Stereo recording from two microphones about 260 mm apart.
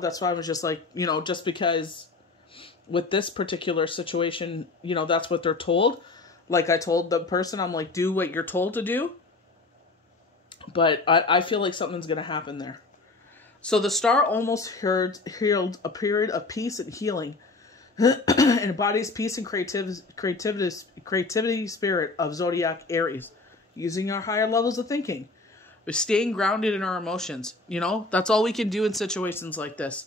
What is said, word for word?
That's why I was just like, you know, just because with this particular situation, you know, that's what they're told. Like I told the person, I'm like, do what you're told to do. But I, I feel like something's going to happen there. So the star almost heard, healed a period of peace and healing. And embodies peace and creativity, creativity, creativity spirit of Zodiac Aries. Using our higher levels of thinking. We're staying grounded in our emotions. You know, that's all we can do in situations like this.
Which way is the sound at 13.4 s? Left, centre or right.
Centre.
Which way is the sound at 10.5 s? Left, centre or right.
Centre.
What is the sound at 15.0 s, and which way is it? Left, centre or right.
Speech, centre.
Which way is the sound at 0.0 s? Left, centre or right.
Centre.